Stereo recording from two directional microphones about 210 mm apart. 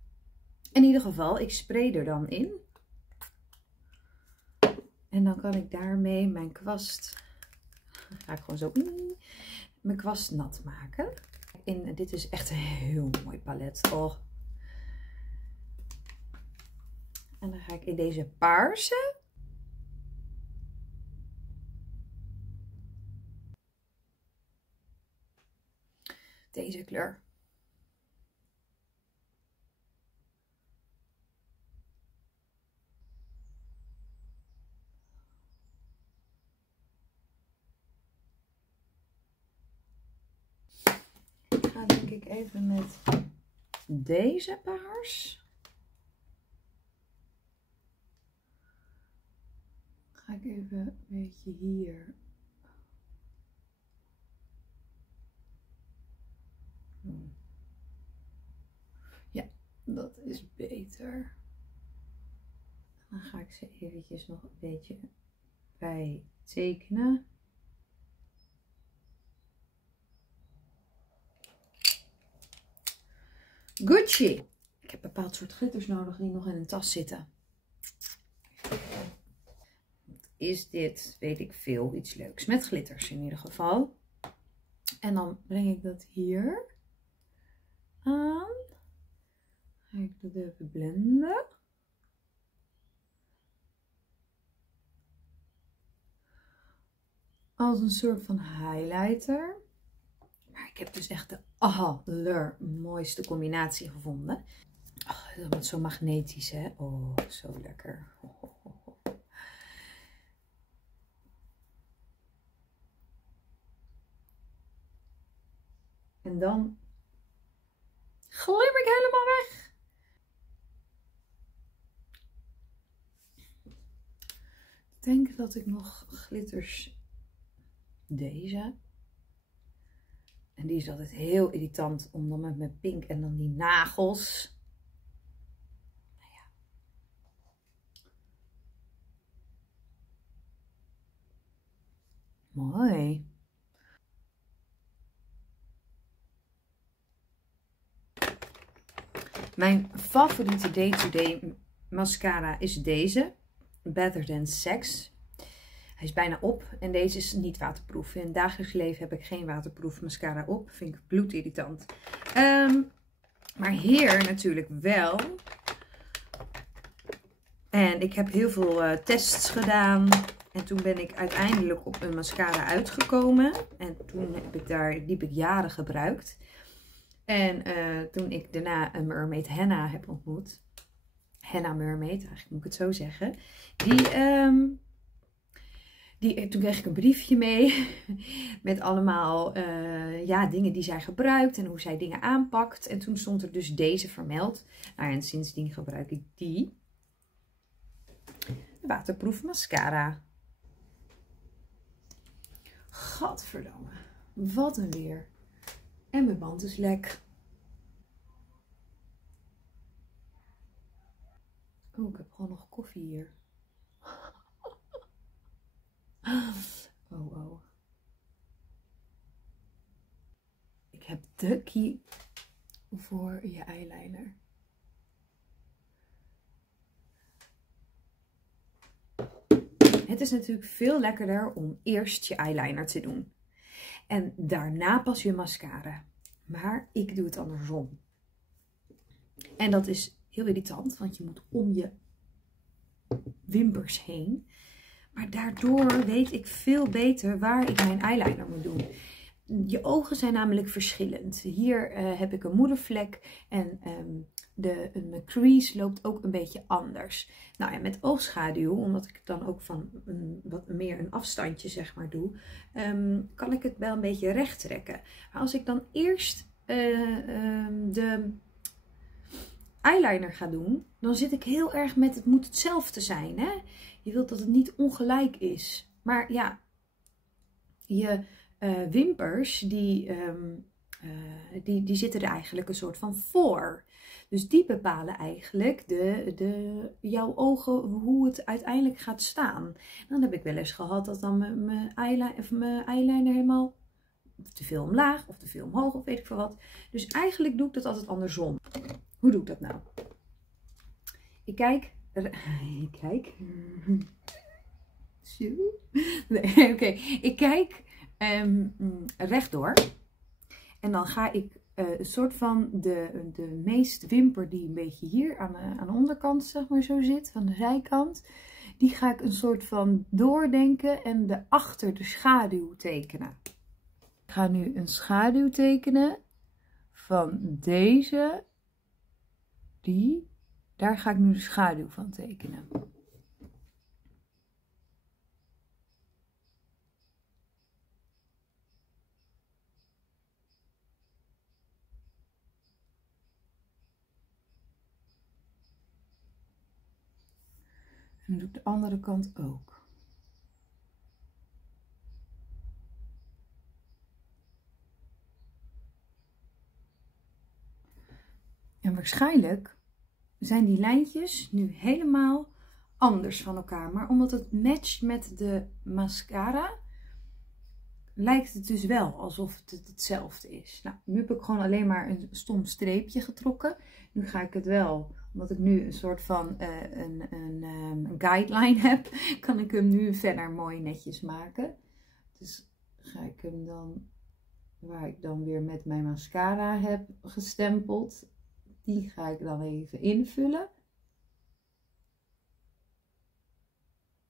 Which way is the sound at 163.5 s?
5° right (ahead or behind).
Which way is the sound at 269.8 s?
5° right (ahead or behind).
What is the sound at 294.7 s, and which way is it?
Speech, 10° right (ahead or behind).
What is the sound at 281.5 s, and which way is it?
Speech, 10° right (ahead or behind).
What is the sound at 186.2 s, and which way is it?
Speech, 5° right (ahead or behind).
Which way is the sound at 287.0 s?
10° right (ahead or behind).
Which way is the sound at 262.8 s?
5° right (ahead or behind).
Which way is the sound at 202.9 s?
15° right (ahead or behind).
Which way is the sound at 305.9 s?
15° right (ahead or behind).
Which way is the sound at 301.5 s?
5° right (ahead or behind).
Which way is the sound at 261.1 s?
Centre (ahead or behind).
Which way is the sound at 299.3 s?
20° right (ahead or behind).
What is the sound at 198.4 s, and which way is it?
Speech, 10° right (ahead or behind).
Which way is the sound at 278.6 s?
10° right (ahead or behind).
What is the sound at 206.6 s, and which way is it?
Speech, 15° right (ahead or behind).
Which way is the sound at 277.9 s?
10° right (ahead or behind).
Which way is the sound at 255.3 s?
5° right (ahead or behind).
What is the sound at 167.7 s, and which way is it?
Speech, centre (ahead or behind).